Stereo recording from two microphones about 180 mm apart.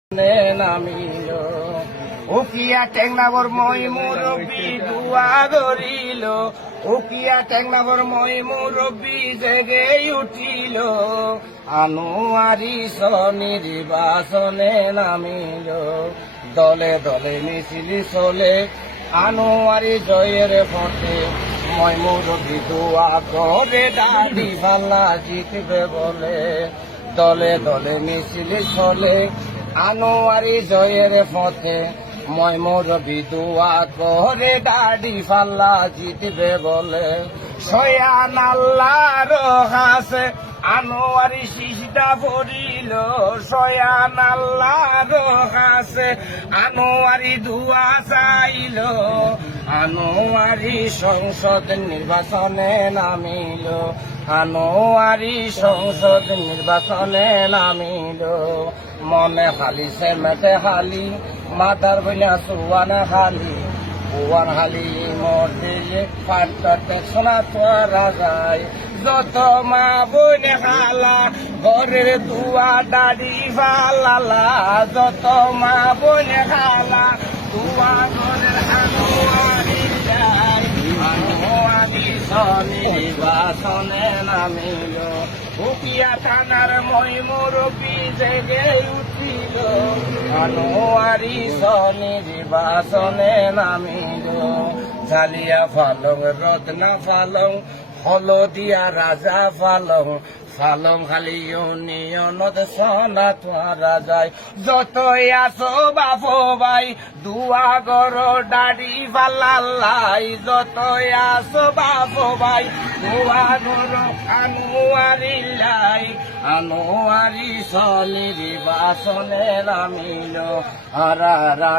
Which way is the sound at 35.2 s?
25° right (ahead or behind).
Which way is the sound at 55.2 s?
Centre (ahead or behind).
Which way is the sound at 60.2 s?
25° right (ahead or behind).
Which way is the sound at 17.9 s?
55° right (ahead or behind).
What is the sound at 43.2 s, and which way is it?
Speech, 15° left (ahead or behind).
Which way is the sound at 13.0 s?
25° right (ahead or behind).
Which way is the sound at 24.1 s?
30° right (ahead or behind).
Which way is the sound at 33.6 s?
25° right (ahead or behind).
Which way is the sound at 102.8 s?
45° right (ahead or behind).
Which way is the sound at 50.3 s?
75° right (ahead or behind).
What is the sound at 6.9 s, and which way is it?
A man's voice, 50° right (ahead or behind).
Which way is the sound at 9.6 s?
55° right (ahead or behind).